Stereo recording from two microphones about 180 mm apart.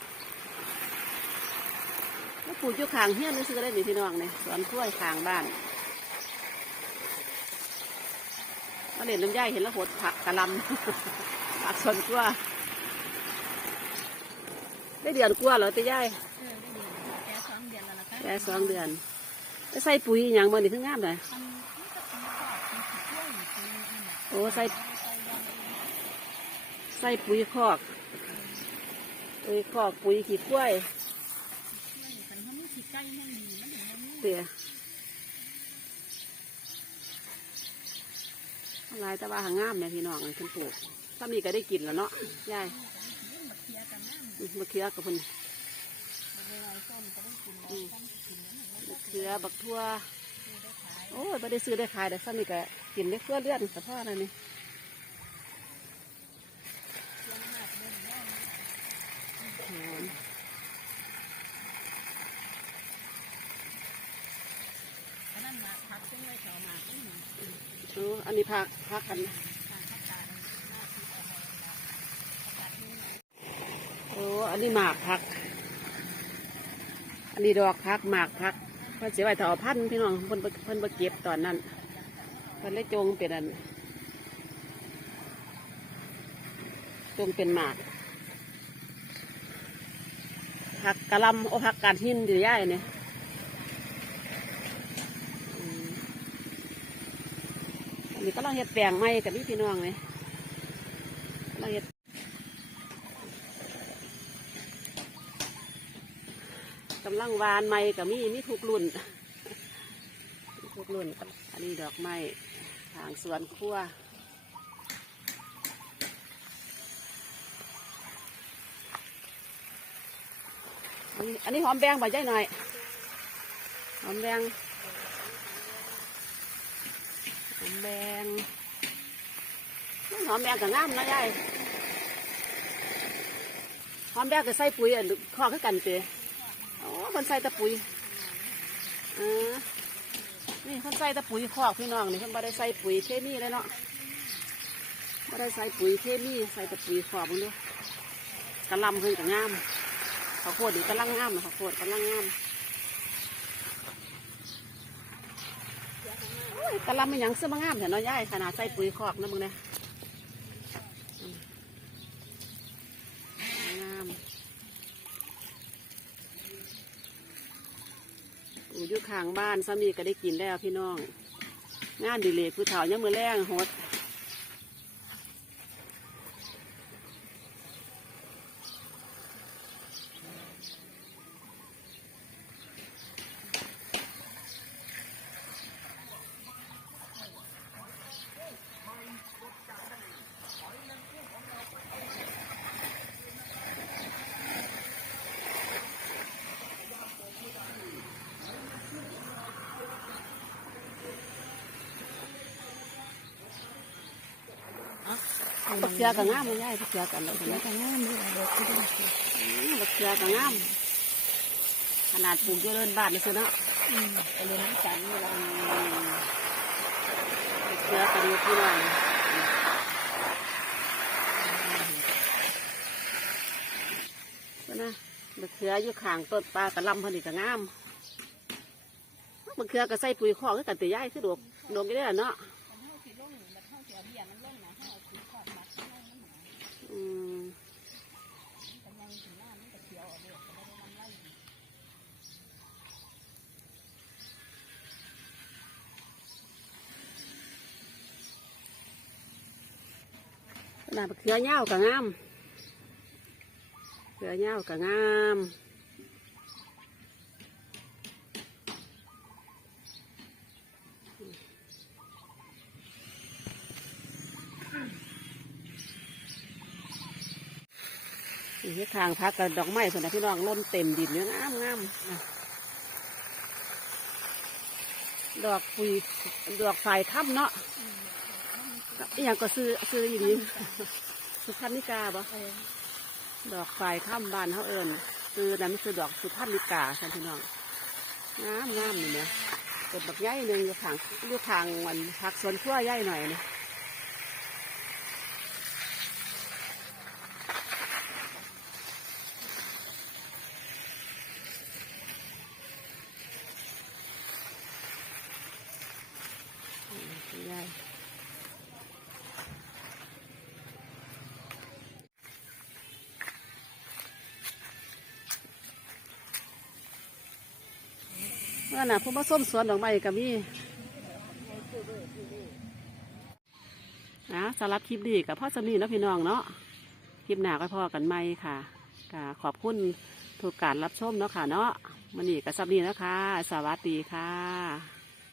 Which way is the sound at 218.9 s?
10° right (ahead or behind).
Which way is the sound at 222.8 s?
55° right (ahead or behind).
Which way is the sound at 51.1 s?
5° left (ahead or behind).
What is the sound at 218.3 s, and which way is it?
Speech, 5° right (ahead or behind).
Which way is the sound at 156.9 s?
10° left (ahead or behind).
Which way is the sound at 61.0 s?
60° left (ahead or behind).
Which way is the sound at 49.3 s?
Centre (ahead or behind).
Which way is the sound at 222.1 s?
35° right (ahead or behind).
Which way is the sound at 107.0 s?
5° right (ahead or behind).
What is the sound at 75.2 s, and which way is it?
Vehicle, 55° left (ahead or behind).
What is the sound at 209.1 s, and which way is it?
Speech, 30° right (ahead or behind).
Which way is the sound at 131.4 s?
55° left (ahead or behind).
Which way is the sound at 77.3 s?
5° left (ahead or behind).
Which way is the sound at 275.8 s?
30° left (ahead or behind).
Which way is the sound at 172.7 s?
Centre (ahead or behind).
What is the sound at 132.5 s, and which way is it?
Vehicle, 80° left.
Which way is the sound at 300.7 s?
40° right (ahead or behind).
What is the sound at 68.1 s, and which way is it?
Snake, 5° left (ahead or behind).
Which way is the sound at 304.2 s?
30° right (ahead or behind).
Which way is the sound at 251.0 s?
15° left (ahead or behind).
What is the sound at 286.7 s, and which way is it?
Speech, 10° right (ahead or behind).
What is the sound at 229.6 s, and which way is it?
Speech, centre (ahead or behind).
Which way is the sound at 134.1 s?
5° left (ahead or behind).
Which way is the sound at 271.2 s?
10° right (ahead or behind).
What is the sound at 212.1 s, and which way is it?
Speech, centre (ahead or behind).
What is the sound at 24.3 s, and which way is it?
Speech, 10° right (ahead or behind).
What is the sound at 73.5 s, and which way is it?
Vehicle, 45° left (ahead or behind).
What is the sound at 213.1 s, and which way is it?
Speech, 25° right (ahead or behind).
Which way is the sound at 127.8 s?
10° left (ahead or behind).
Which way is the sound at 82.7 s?
Centre (ahead or behind).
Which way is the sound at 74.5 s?
40° left (ahead or behind).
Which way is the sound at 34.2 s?
10° right (ahead or behind).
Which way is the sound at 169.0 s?
Centre (ahead or behind).